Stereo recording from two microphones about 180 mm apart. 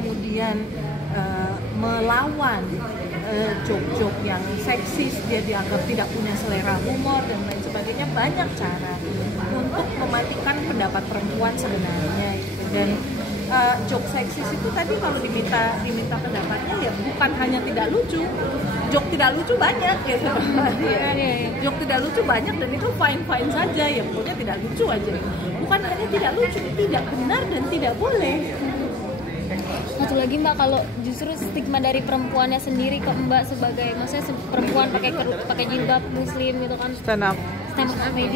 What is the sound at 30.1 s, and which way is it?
A woman's voice, 55° left (ahead or behind).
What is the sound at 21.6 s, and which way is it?
A woman's voice, 20° left (ahead or behind).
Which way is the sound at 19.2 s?
20° left (ahead or behind).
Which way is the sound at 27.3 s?
20° left (ahead or behind).